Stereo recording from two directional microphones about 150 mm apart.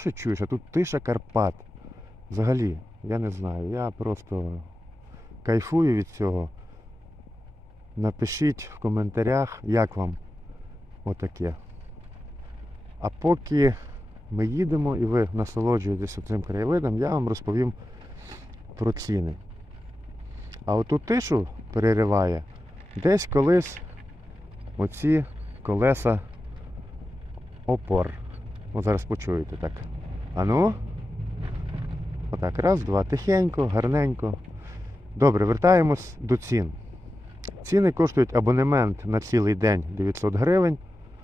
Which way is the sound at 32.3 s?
20° right (ahead or behind).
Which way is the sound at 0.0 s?
15° right (ahead or behind).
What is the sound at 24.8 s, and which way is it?
Speech, 15° right (ahead or behind).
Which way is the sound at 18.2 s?
20° right (ahead or behind).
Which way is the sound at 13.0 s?
20° right (ahead or behind).